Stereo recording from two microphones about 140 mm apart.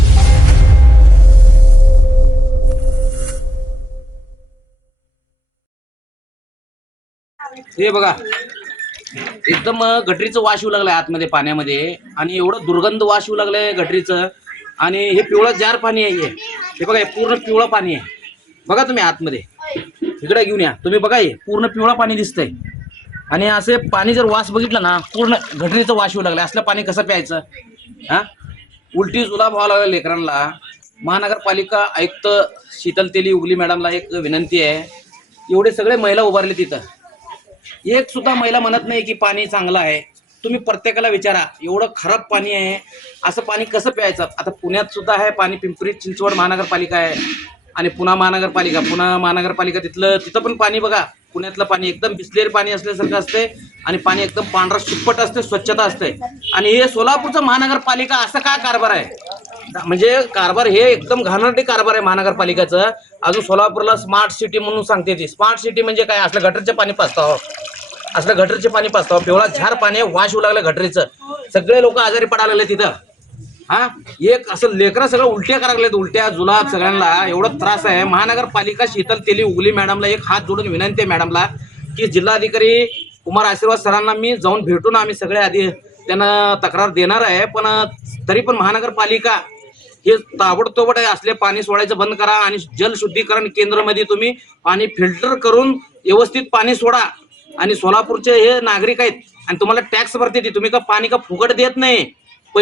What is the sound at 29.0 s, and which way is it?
Speech, 50° left (ahead or behind).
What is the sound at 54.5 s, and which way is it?
A man's voice, 5° left (ahead or behind).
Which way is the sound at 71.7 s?
15° left (ahead or behind).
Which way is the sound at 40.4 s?
75° left (ahead or behind).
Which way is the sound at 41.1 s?
65° left (ahead or behind).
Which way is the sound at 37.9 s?
50° left (ahead or behind).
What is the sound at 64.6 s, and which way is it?
Speech, 30° left (ahead or behind).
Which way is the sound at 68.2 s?
35° left (ahead or behind).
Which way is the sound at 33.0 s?
45° left (ahead or behind).